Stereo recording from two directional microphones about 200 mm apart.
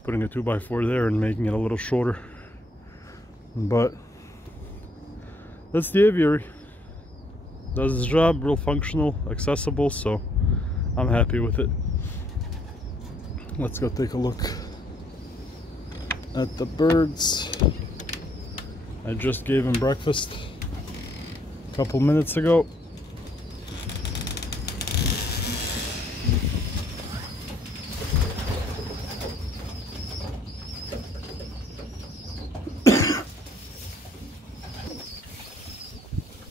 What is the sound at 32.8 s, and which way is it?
Cough, 15° left (ahead or behind).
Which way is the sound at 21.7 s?
15° left (ahead or behind).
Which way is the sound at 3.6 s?
15° left (ahead or behind).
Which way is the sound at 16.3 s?
20° left (ahead or behind).